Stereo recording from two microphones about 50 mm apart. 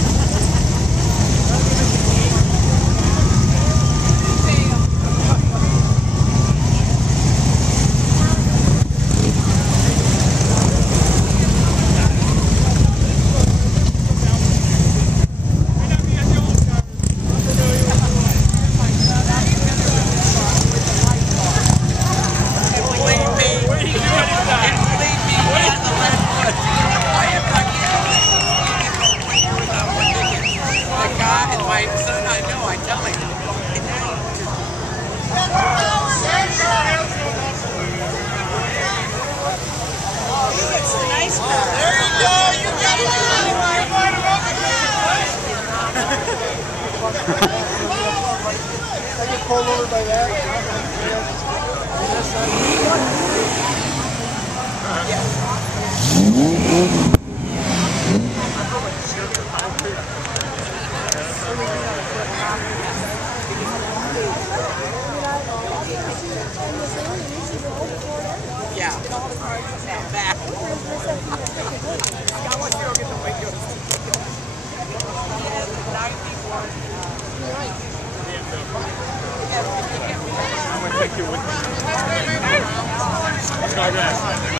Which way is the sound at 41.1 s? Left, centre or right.
Left.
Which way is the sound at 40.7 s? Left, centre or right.
Left.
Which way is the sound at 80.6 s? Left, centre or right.
Left.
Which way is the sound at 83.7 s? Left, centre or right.
Left.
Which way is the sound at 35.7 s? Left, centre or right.
Centre.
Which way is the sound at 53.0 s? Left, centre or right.
Right.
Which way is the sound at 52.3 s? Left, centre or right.
Right.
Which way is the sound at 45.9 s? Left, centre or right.
Left.